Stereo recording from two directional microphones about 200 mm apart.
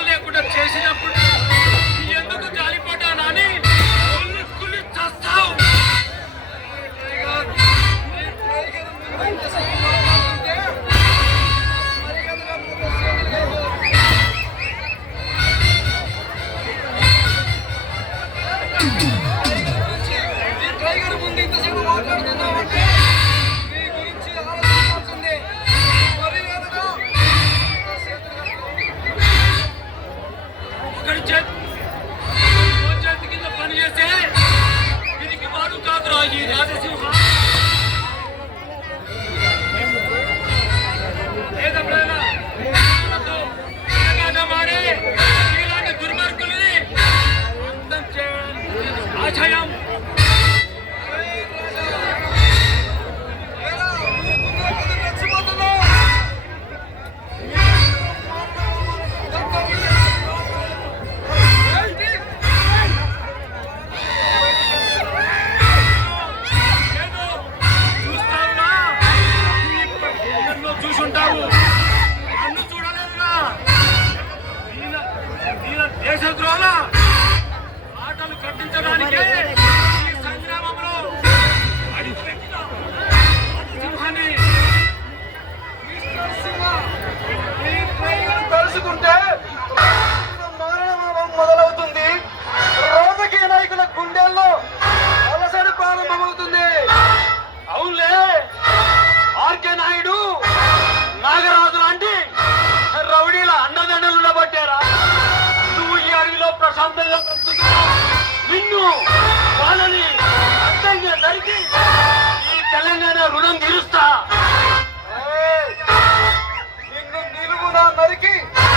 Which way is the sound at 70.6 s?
10° left (ahead or behind).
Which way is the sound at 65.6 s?
10° left (ahead or behind).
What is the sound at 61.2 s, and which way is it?
Music, 15° left (ahead or behind).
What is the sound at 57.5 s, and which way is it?
Music, 10° left (ahead or behind).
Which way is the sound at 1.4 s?
5° left (ahead or behind).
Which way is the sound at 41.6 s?
5° left (ahead or behind).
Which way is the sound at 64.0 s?
70° left (ahead or behind).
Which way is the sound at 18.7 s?
5° left (ahead or behind).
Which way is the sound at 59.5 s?
10° left (ahead or behind).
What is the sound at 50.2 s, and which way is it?
Music, centre (ahead or behind).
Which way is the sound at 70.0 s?
65° left (ahead or behind).